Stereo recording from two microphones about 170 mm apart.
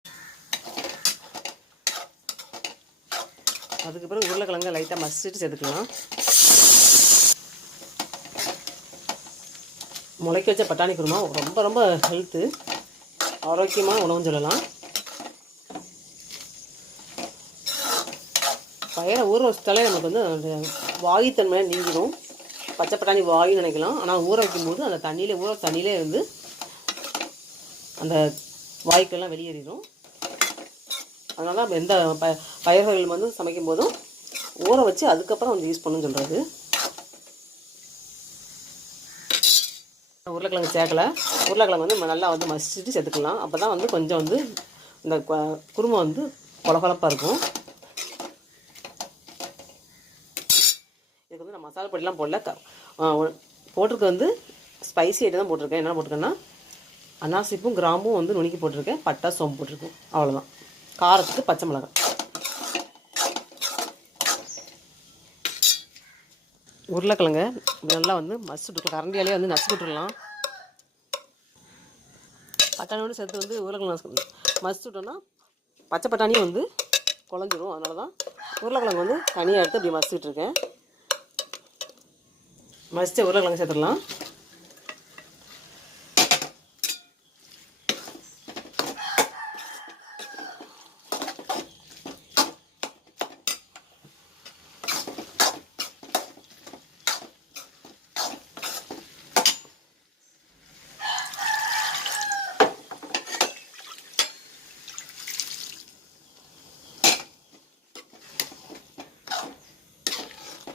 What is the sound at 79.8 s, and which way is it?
Dishes, 20° right (ahead or behind).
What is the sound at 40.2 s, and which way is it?
Speech, 5° right (ahead or behind).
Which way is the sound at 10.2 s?
20° right (ahead or behind).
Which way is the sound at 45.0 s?
20° right (ahead or behind).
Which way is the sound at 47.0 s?
Centre (ahead or behind).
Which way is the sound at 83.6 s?
20° right (ahead or behind).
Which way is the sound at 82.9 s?
5° right (ahead or behind).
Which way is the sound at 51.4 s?
5° right (ahead or behind).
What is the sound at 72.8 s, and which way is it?
Dishes, 25° right (ahead or behind).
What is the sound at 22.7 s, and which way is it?
Speech, 30° right (ahead or behind).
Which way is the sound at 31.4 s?
30° right (ahead or behind).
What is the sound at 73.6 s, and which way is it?
Dishes, 25° right (ahead or behind).